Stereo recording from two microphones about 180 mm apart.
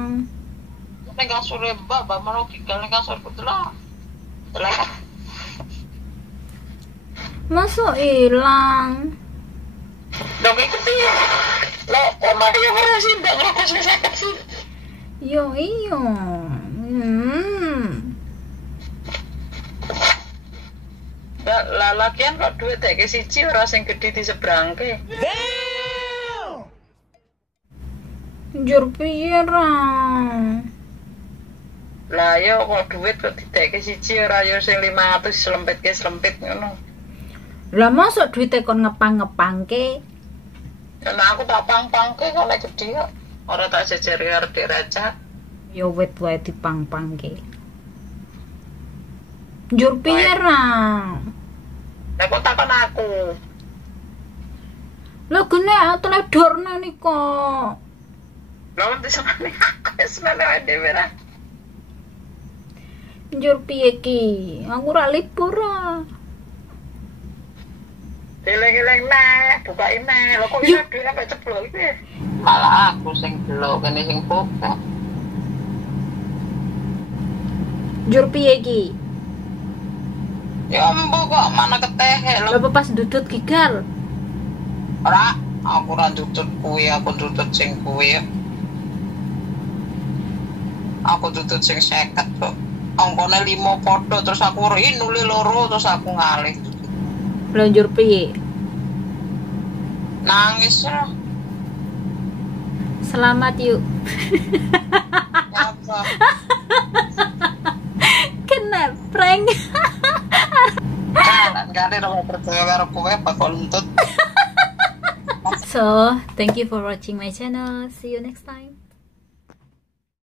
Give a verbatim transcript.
Negasur baba marokikal negasur ko tala. Talaga. Masa hilang? Dogay ko tayo. Lo, umari yung marasin. Dagro ko sa sakasin. Yo, iyo. Hmm. Lalakian kok duit kayak siji ora sing gede di seberangke. Jur piye ra? Lah yo kok duit kok dideke siji ora yo sing lima ratus selempit-selempit ngono. Lah mosok duite kon ngepang-ngepangke? Ya nah aku tak pang-pangke kok nek gede kok. Ora tak jejere arep diraca. Yo wit wae dipang-pangke. Jur piye ra? Lah kok takon aku. Lho gene teledorne niku. Lah wis sampe aku wis mele dhewe ra. Njur piye ki? Aku ora libur ah. Deleng-eleng neh, buka email. Lho kok iso dhewe sampe ceblok iki? Malah aku sing delok kene sing buka. Njur piye ki? Ya mbok kok mana ketehe lho. Lho pas dudut gigal. Ora, aku ora dudut kuwi, aku dudut sing kuwi. Aku dudut sing seket kok. Angkone lima padha terus aku ri nuli loro terus aku ngalih. Blanjur piye? Nangis lah. Selamat yuk. Apa? Kena prank. Jangan gak ada mau percaya karo kowe bakal nuntut. So, thank you for watching my channel. See you next time.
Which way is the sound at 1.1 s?
Centre (ahead or behind).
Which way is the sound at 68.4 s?
15° left (ahead or behind).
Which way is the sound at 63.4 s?
Centre (ahead or behind).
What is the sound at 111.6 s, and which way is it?
Speech, 5° left (ahead or behind).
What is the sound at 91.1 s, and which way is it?
Speech, 15° left (ahead or behind).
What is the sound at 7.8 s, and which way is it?
A man's voice, 5° right (ahead or behind).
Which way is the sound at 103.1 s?
5° right (ahead or behind).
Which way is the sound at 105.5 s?
15° left (ahead or behind).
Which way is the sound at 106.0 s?
Centre (ahead or behind).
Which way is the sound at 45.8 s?
5° right (ahead or behind).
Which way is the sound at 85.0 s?
15° left (ahead or behind).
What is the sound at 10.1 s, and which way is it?
Speech, 15° left (ahead or behind).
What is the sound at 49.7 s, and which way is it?
A woman's voice, 5° right (ahead or behind).